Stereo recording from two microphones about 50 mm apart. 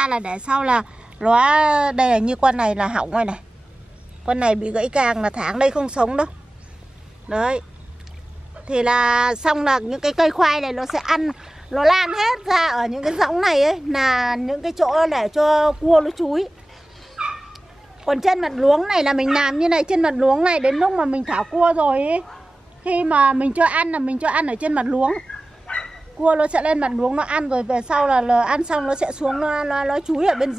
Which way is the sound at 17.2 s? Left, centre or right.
Centre.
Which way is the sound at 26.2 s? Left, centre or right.
Right.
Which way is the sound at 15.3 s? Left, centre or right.
Centre.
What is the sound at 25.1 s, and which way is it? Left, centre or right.
Dog, centre.